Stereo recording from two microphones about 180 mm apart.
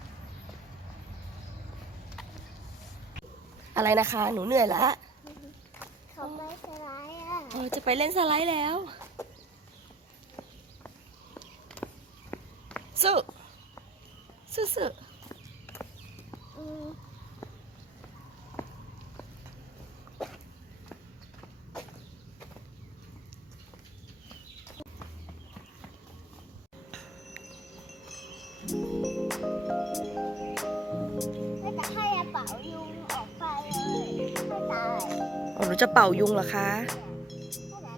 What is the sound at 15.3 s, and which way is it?
Horse, 15° left (ahead or behind).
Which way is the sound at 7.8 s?
35° right (ahead or behind).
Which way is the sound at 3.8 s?
15° right (ahead or behind).